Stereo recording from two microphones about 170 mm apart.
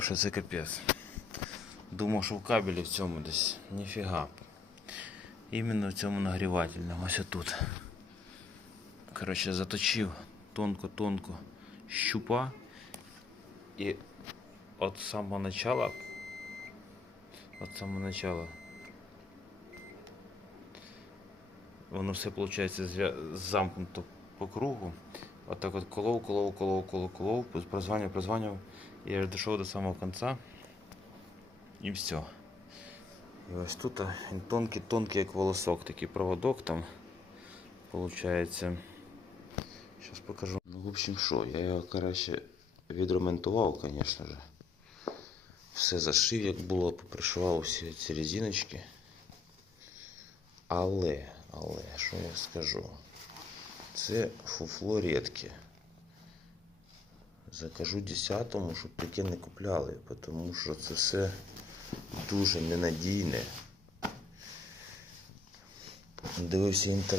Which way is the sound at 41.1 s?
30° left (ahead or behind).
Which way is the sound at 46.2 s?
Centre (ahead or behind).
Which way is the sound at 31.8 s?
5° right (ahead or behind).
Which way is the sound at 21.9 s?
10° right (ahead or behind).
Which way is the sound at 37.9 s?
5° right (ahead or behind).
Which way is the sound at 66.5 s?
35° right (ahead or behind).